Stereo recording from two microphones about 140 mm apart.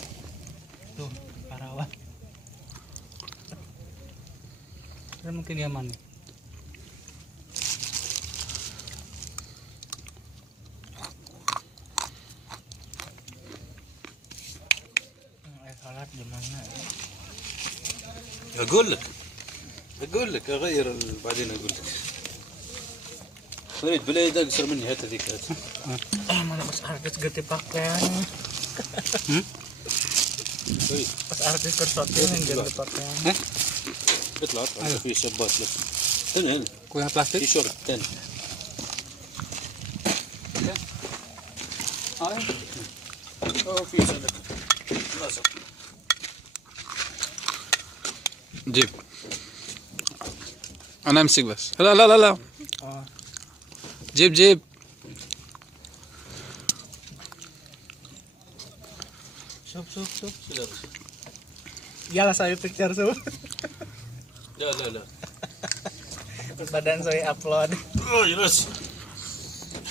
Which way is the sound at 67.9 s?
50° left (ahead or behind).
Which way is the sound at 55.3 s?
Centre (ahead or behind).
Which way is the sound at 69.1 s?
Centre (ahead or behind).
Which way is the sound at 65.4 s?
5° left (ahead or behind).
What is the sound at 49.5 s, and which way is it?
Biting, centre (ahead or behind).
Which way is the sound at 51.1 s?
Centre (ahead or behind).